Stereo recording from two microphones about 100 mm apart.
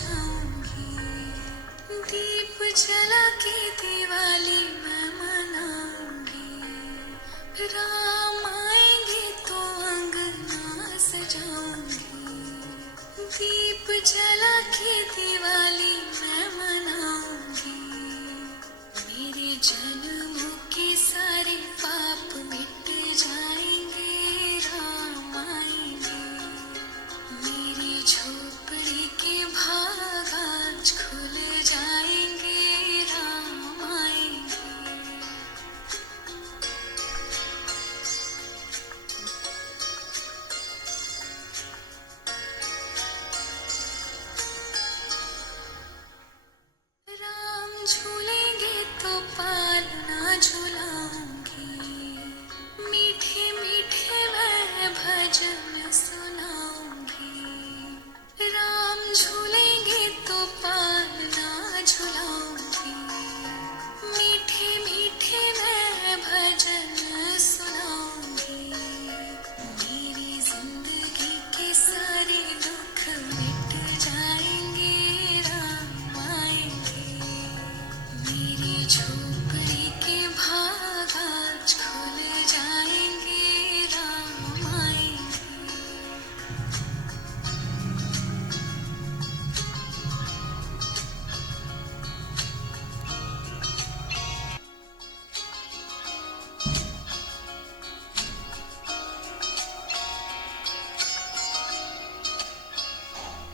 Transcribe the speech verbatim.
दीप जला के दिवाली मैं मनाऊंगी, राम आएंगे तो अंगना सजाऊंगी। दीप जला के दिवाली मैं मनाऊंगी, मेरे जन्मों के सारे पाप मिट जाएंगे, राम आएंगे। मेरी झोपड़ी के भाग आज खुल जाएंगे, राम आएंगे। राम झूलेंगे तो पालना झुलाऊंगी, मीठे मीठे मैं भजन सुनाऊंगी। राम झूलेंगे तो पालना झुलाऊंगी, मीठे मीठे मैं भजन सुनाऊंगी। मेरी जिंदगी के सारे दुख मिट जाएंगे, राम आएंगे। मेरी झोपड़ी के भाग आज खुल जाएंगे, राम आएंगे।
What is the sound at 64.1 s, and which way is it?
Music, 40° left (ahead or behind).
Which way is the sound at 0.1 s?
40° left (ahead or behind).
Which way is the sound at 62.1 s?
40° left (ahead or behind).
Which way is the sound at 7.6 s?
40° left (ahead or behind).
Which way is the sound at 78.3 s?
40° left (ahead or behind).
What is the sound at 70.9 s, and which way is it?
Music, 40° left (ahead or behind).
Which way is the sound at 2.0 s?
35° left (ahead or behind).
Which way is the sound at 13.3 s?
40° left (ahead or behind).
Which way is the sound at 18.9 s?
45° left (ahead or behind).